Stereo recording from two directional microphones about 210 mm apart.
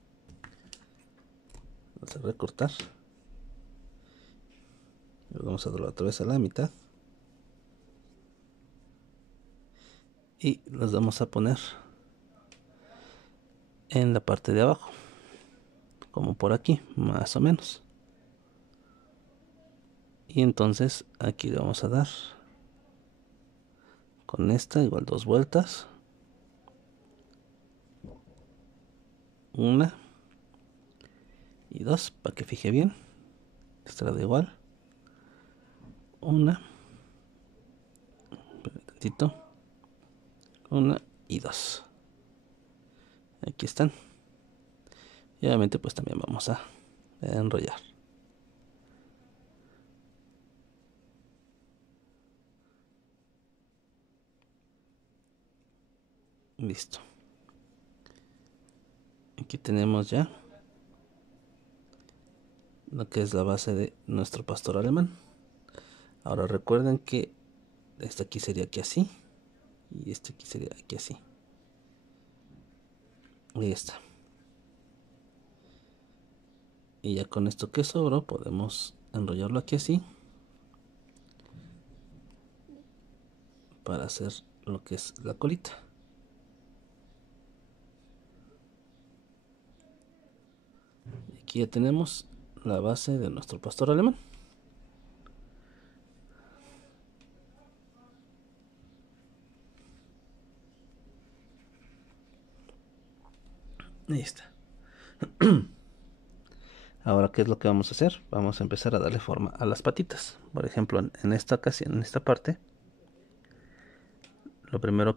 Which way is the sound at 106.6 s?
30° left (ahead or behind).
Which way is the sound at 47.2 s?
30° right (ahead or behind).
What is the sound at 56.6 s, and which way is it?
Speech, 30° right (ahead or behind).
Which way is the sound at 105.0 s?
5° right (ahead or behind).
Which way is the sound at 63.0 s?
30° right (ahead or behind).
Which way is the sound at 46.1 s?
35° right (ahead or behind).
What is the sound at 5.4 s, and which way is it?
Speech, 25° right (ahead or behind).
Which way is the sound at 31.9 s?
35° right (ahead or behind).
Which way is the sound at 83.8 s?
25° right (ahead or behind).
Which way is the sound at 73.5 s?
25° right (ahead or behind).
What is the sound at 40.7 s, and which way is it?
Speech, 35° right (ahead or behind).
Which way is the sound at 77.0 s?
25° right (ahead or behind).